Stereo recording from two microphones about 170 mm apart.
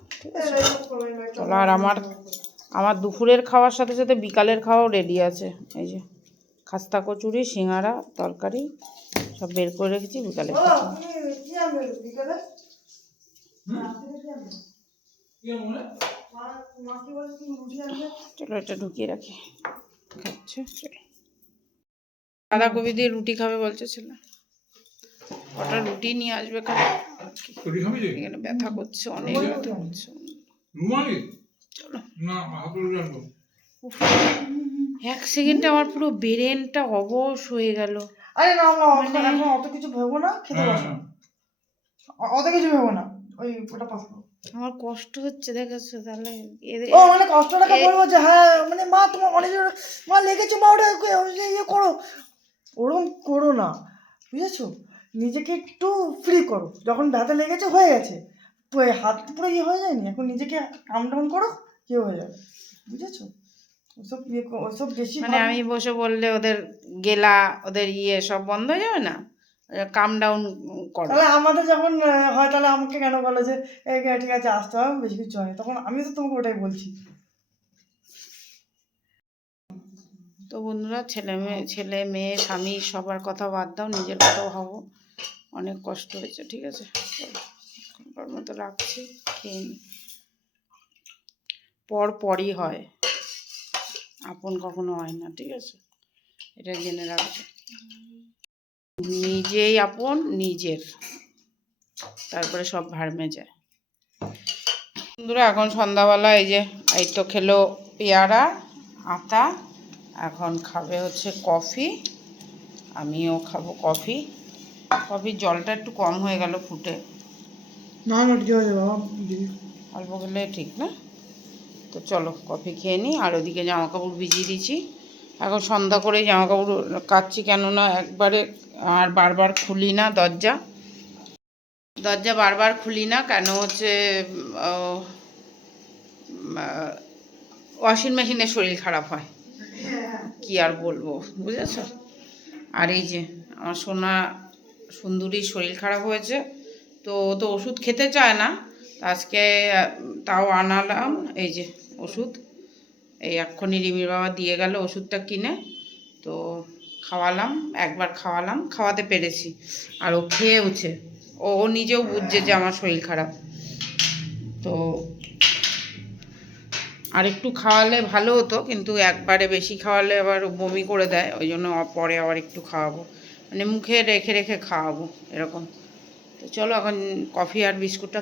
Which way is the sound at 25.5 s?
5° right (ahead or behind).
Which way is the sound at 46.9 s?
30° right (ahead or behind).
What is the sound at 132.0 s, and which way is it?
Speech, 5° right (ahead or behind).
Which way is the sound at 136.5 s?
5° right (ahead or behind).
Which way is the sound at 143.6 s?
5° left (ahead or behind).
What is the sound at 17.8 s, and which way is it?
Speech, 5° left (ahead or behind).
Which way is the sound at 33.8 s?
30° left (ahead or behind).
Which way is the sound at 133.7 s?
5° right (ahead or behind).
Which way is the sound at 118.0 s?
50° right (ahead or behind).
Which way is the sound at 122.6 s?
15° right (ahead or behind).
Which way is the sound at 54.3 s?
40° right (ahead or behind).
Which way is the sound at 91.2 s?
5° right (ahead or behind).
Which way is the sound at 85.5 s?
5° right (ahead or behind).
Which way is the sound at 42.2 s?
25° right (ahead or behind).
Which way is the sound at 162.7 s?
20° right (ahead or behind).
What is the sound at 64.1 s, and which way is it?
Speech, 35° right (ahead or behind).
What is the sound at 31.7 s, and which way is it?
Speech, centre (ahead or behind).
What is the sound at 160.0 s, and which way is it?
A woman's voice, 20° right (ahead or behind).